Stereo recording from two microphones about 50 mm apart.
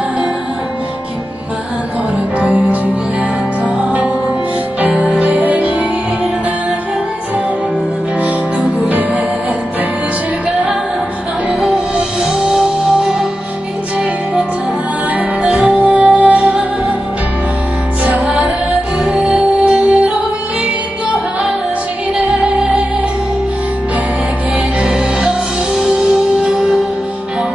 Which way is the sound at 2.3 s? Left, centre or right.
Right.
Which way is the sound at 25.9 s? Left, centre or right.
Right.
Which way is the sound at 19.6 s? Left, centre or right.
Right.